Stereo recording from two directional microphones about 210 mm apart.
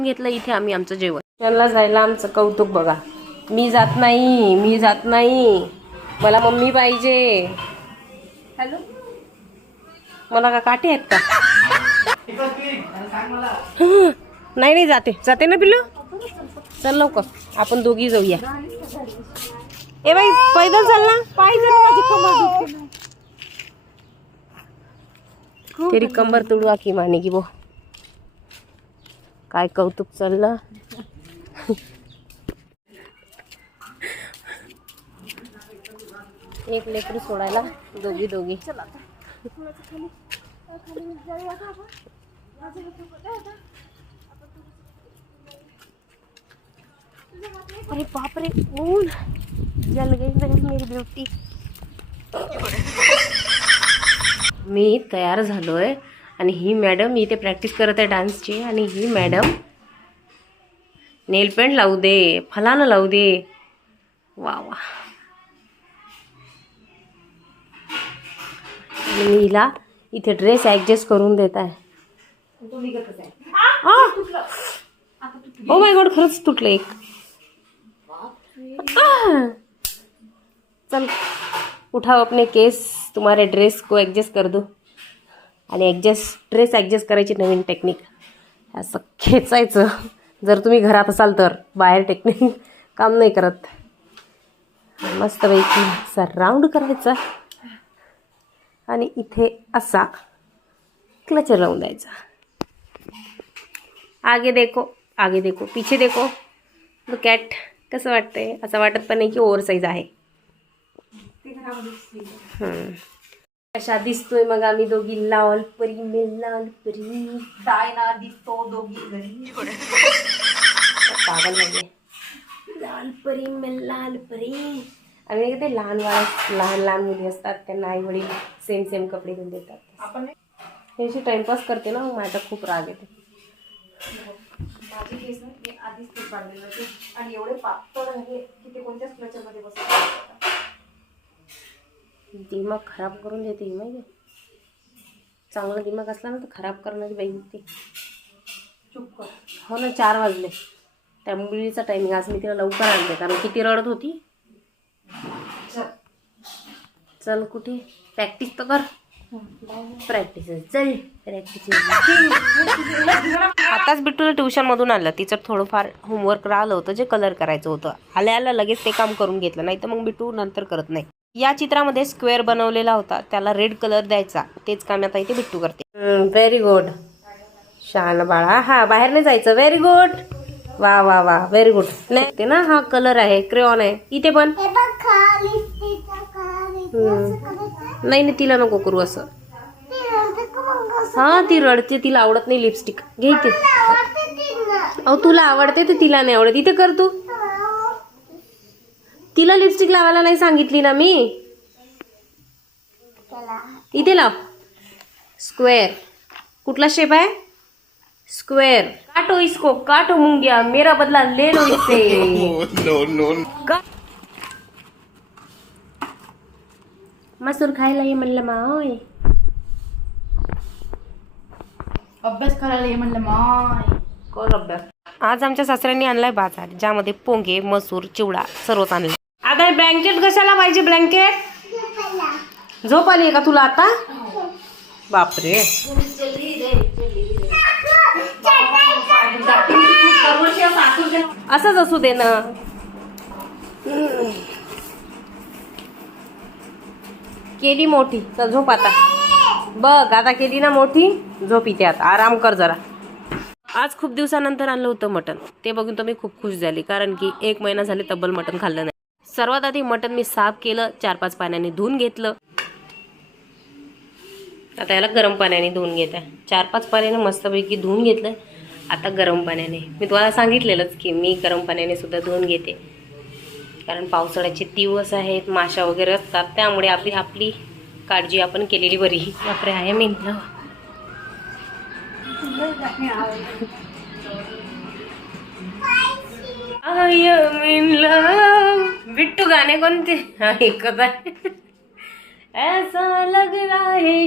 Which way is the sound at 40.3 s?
50° left (ahead or behind).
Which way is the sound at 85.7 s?
20° left (ahead or behind).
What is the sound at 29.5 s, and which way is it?
Speech, 10° left (ahead or behind).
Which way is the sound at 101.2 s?
10° left (ahead or behind).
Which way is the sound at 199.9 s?
10° right (ahead or behind).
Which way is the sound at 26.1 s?
50° right (ahead or behind).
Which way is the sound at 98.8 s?
10° left (ahead or behind).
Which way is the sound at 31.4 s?
10° left (ahead or behind).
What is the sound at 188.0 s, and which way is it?
A woman's voice, centre (ahead or behind).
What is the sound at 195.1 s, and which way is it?
A woman's voice, 15° right (ahead or behind).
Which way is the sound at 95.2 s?
15° left (ahead or behind).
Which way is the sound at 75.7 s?
25° left (ahead or behind).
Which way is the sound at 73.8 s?
10° left (ahead or behind).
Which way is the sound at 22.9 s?
20° left (ahead or behind).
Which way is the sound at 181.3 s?
15° left (ahead or behind).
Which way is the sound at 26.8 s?
15° left (ahead or behind).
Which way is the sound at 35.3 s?
30° left (ahead or behind).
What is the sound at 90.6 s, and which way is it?
A woman's voice, 10° left (ahead or behind).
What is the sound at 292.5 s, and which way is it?
Female singing, 10° left (ahead or behind).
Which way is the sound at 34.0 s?
50° right (ahead or behind).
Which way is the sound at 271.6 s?
5° right (ahead or behind).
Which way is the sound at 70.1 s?
10° left (ahead or behind).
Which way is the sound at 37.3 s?
20° right (ahead or behind).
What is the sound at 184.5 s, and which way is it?
Child singing, 20° right (ahead or behind).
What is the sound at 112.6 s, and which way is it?
A woman's voice, centre (ahead or behind).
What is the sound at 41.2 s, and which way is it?
Speech, 15° right (ahead or behind).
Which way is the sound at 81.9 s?
15° left (ahead or behind).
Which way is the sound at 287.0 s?
5° right (ahead or behind).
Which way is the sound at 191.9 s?
25° right (ahead or behind).